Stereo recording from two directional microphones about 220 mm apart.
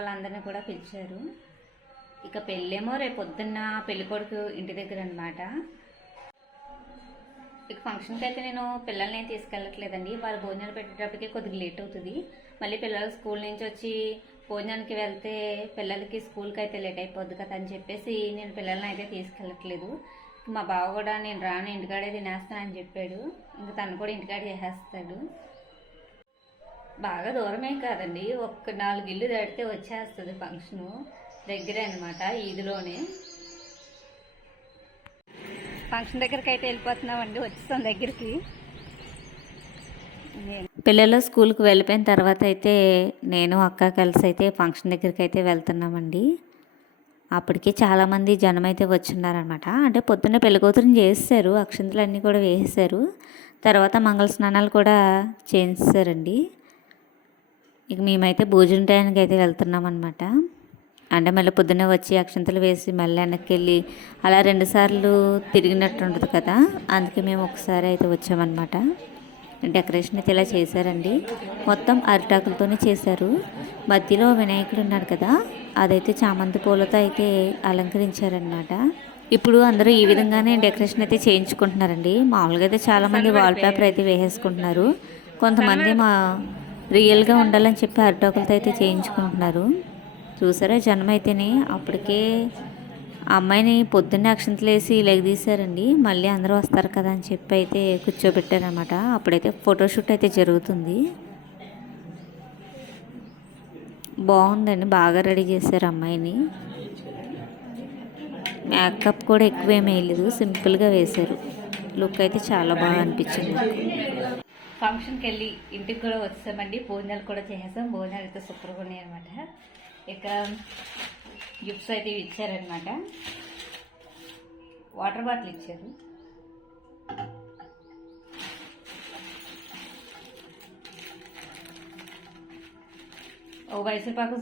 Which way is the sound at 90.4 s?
40° left (ahead or behind).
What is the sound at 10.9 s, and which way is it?
A woman's voice, 5° left (ahead or behind).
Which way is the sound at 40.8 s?
45° left (ahead or behind).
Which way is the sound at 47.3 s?
45° left (ahead or behind).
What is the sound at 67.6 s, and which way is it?
A woman's voice, 40° left (ahead or behind).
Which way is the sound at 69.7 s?
40° left (ahead or behind).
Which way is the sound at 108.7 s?
45° left (ahead or behind).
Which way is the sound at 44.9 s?
40° left (ahead or behind).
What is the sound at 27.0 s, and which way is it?
A woman's voice, centre (ahead or behind).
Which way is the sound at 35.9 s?
10° left (ahead or behind).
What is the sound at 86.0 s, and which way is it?
A woman's voice, 40° left (ahead or behind).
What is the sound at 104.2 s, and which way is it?
A woman's voice, 45° left (ahead or behind).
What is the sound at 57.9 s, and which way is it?
A woman's voice, 45° left (ahead or behind).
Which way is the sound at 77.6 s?
40° left (ahead or behind).